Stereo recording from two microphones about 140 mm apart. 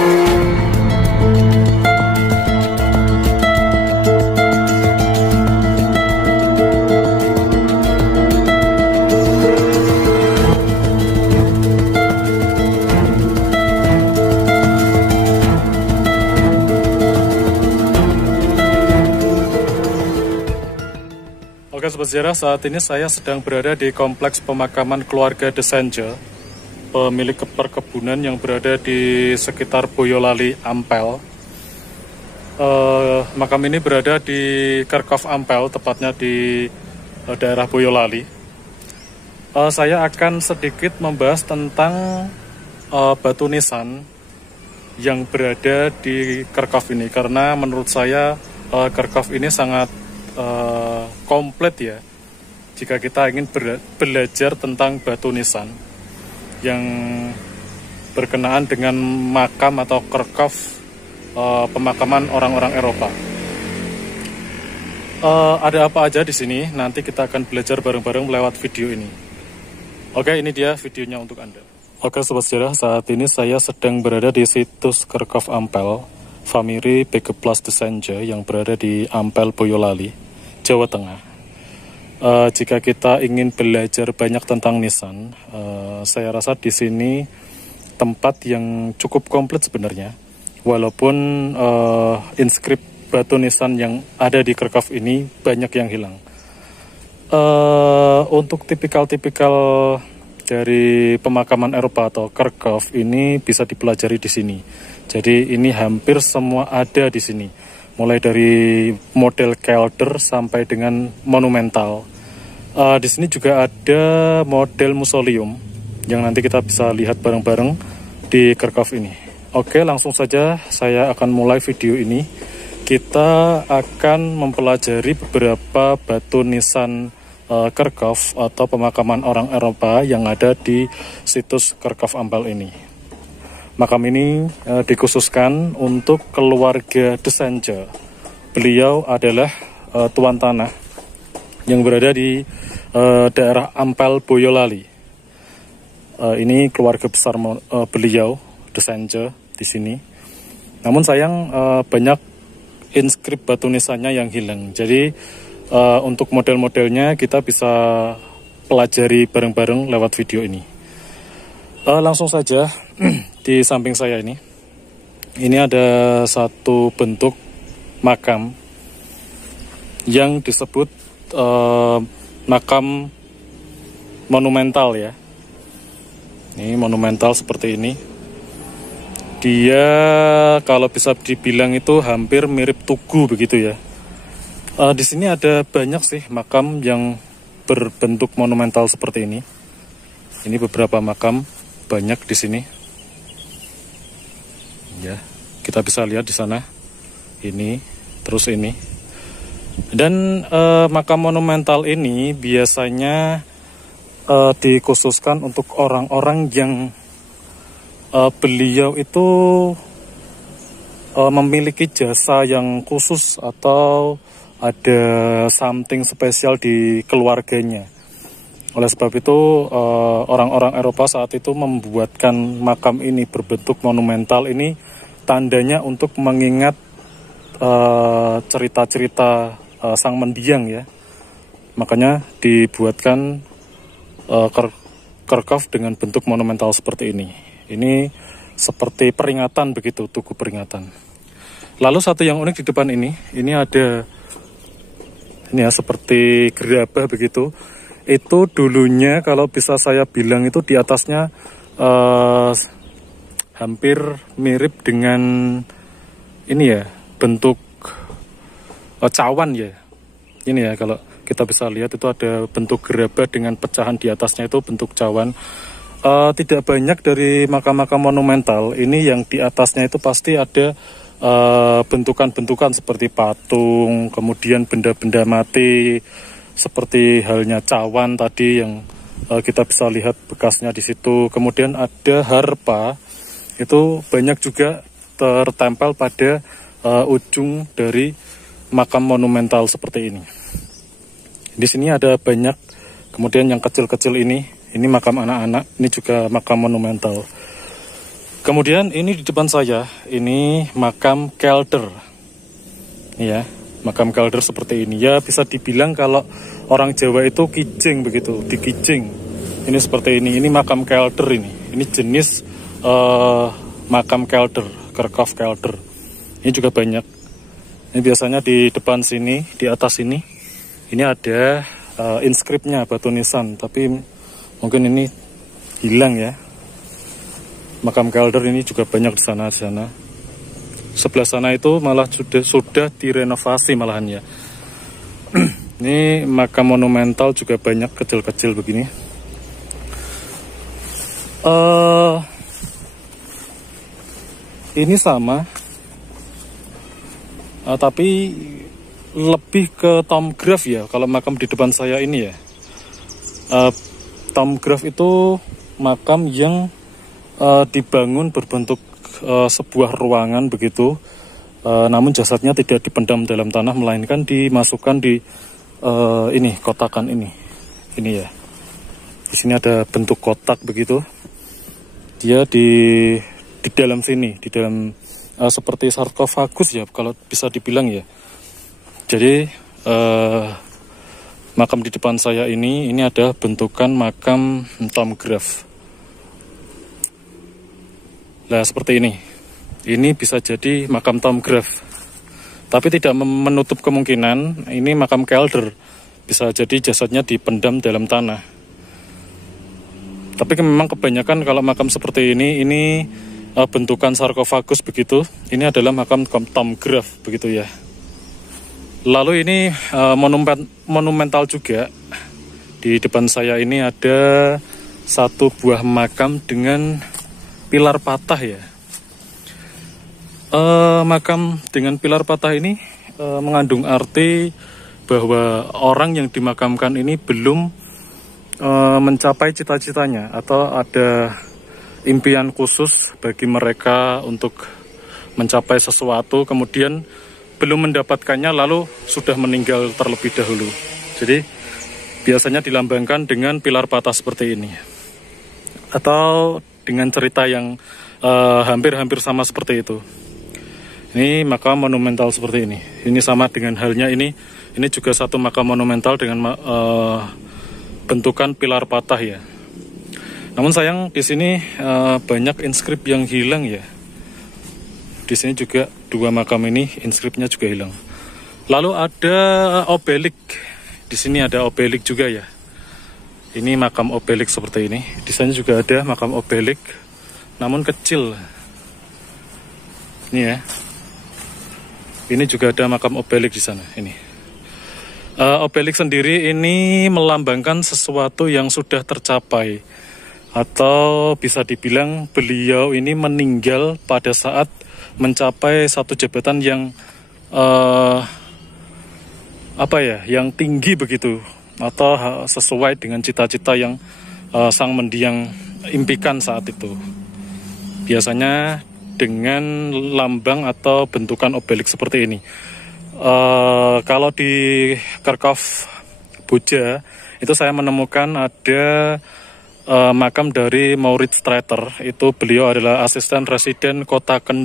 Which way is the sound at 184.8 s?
10° right (ahead or behind).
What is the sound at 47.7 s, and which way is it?
Speech, centre (ahead or behind).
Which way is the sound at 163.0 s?
10° right (ahead or behind).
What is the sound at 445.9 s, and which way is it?
A man's voice, 15° right (ahead or behind).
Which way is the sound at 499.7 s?
10° right (ahead or behind).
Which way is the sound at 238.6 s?
20° right (ahead or behind).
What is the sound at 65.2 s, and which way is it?
Speech, centre (ahead or behind).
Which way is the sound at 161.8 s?
15° right (ahead or behind).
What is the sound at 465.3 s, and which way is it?
Speech, centre (ahead or behind).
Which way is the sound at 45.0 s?
Centre (ahead or behind).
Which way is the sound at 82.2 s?
5° right (ahead or behind).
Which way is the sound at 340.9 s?
20° right (ahead or behind).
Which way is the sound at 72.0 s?
20° left (ahead or behind).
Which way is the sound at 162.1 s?
35° right (ahead or behind).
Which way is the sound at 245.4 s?
15° right (ahead or behind).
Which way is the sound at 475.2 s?
35° right (ahead or behind).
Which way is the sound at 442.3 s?
10° right (ahead or behind).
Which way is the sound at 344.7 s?
25° right (ahead or behind).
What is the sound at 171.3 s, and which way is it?
Speech, centre (ahead or behind).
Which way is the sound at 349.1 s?
15° right (ahead or behind).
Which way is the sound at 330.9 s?
5° right (ahead or behind).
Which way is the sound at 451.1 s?
10° right (ahead or behind).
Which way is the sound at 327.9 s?
25° right (ahead or behind).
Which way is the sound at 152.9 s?
Centre (ahead or behind).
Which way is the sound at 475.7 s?
20° right (ahead or behind).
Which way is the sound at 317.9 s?
20° right (ahead or behind).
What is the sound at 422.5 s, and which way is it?
A man's voice, 10° right (ahead or behind).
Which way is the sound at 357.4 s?
25° right (ahead or behind).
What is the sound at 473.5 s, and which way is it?
Speech, 5° right (ahead or behind).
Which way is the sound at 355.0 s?
35° right (ahead or behind).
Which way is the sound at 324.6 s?
30° right (ahead or behind).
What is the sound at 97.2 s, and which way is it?
Speech, 5° right (ahead or behind).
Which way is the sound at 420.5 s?
Centre (ahead or behind).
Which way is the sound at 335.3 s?
15° right (ahead or behind).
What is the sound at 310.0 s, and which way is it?
Speech, 15° right (ahead or behind).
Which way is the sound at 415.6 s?
10° right (ahead or behind).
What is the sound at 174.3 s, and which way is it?
Speech, 5° right (ahead or behind).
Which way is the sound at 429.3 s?
20° right (ahead or behind).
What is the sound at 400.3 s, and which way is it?
Speech, 10° right (ahead or behind).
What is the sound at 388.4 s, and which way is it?
Speech, centre (ahead or behind).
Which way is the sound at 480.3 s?
5° right (ahead or behind).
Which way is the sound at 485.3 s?
10° right (ahead or behind).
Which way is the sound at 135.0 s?
Centre (ahead or behind).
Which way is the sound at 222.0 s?
15° right (ahead or behind).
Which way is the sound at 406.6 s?
5° left (ahead or behind).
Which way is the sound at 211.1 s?
15° right (ahead or behind).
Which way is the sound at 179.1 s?
Centre (ahead or behind).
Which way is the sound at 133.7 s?
15° right (ahead or behind).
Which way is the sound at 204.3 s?
15° right (ahead or behind).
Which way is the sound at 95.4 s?
Centre (ahead or behind).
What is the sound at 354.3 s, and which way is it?
Speech, 20° right (ahead or behind).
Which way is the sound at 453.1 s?
30° right (ahead or behind).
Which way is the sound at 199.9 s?
Centre (ahead or behind).